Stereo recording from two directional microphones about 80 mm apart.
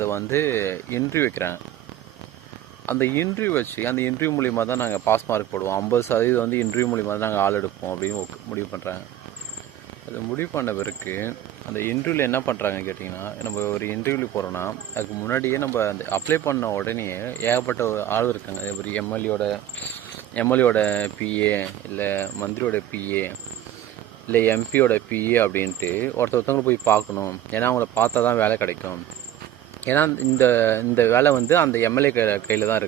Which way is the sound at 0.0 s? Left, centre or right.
Left.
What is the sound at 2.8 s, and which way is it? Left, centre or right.
Speech, left.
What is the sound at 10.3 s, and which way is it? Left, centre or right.
Speech, left.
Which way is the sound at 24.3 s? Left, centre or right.
Left.